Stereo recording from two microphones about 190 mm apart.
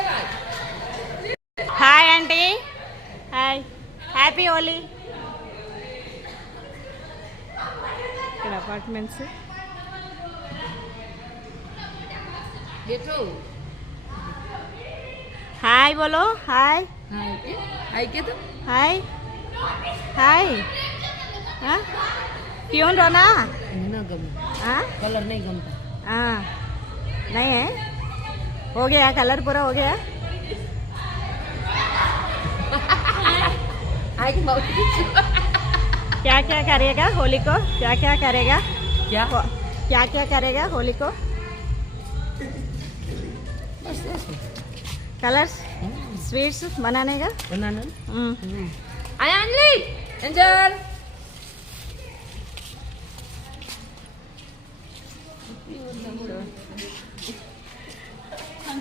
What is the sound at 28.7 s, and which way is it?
Speech, 15° left (ahead or behind).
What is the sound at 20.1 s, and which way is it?
Children playing, 25° left (ahead or behind).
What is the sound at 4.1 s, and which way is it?
A woman's voice, 10° right (ahead or behind).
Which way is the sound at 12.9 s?
50° right (ahead or behind).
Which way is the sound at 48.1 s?
20° left (ahead or behind).